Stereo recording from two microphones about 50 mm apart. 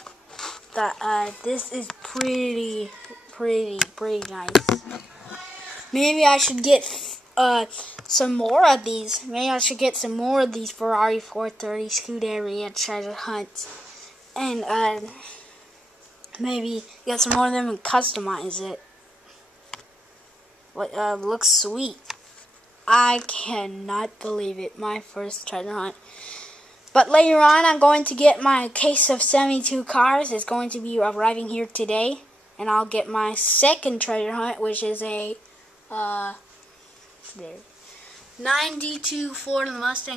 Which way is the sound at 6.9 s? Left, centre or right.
Centre.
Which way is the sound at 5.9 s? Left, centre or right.
Centre.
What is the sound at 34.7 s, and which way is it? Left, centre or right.
Speech, left.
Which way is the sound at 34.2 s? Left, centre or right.
Centre.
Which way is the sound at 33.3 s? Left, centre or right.
Left.